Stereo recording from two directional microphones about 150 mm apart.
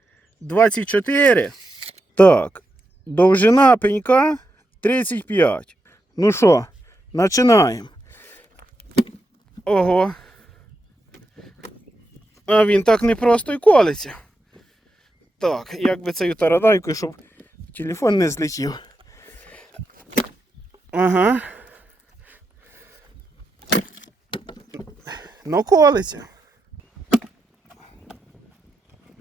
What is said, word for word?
двадцять чотири. Так, довжина пенька тридцять п'ять. Ну що, починаємо. Ого. А він так не просто й колиться. Так, як би цією тарадайкою, щоб телефон не злетів. Ага. Ну колиться.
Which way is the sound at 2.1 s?
10° left (ahead or behind).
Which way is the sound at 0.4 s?
5° left (ahead or behind).